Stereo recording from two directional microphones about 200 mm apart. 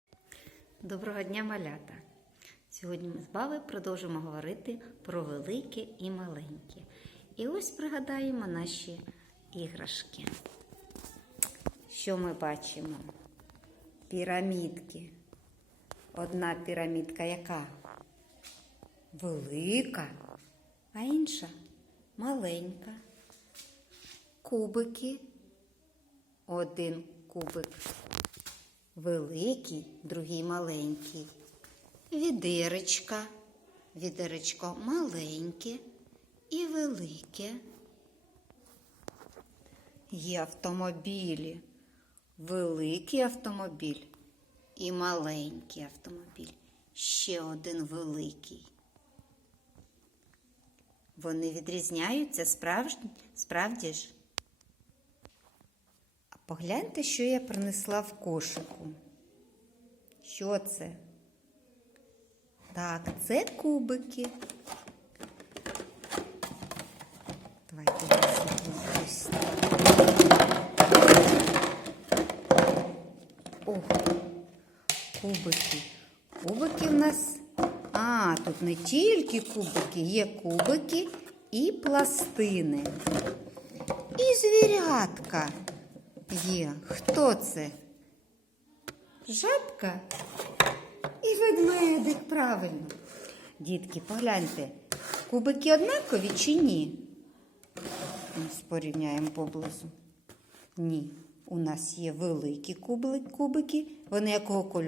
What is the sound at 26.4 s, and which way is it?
A woman's voice, 15° left (ahead or behind).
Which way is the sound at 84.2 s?
5° left (ahead or behind).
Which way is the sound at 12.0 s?
10° left (ahead or behind).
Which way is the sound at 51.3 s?
10° left (ahead or behind).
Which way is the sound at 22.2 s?
20° left (ahead or behind).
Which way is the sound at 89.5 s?
15° right (ahead or behind).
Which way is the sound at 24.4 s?
15° left (ahead or behind).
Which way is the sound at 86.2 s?
5° right (ahead or behind).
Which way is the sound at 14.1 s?
10° left (ahead or behind).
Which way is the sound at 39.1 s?
40° right (ahead or behind).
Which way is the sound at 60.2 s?
5° right (ahead or behind).